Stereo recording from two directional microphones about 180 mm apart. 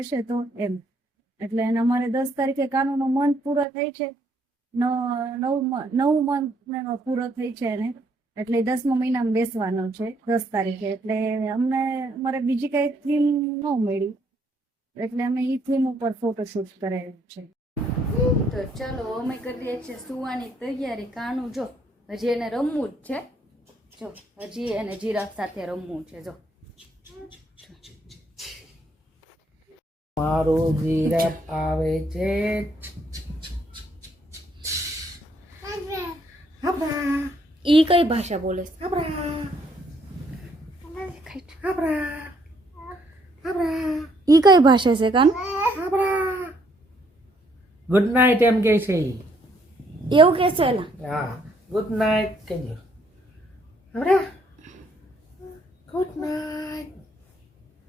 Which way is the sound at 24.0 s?
10° right (ahead or behind).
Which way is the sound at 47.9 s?
10° right (ahead or behind).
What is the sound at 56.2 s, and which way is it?
Female singing, 20° left (ahead or behind).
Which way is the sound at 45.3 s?
10° right (ahead or behind).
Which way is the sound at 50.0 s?
30° right (ahead or behind).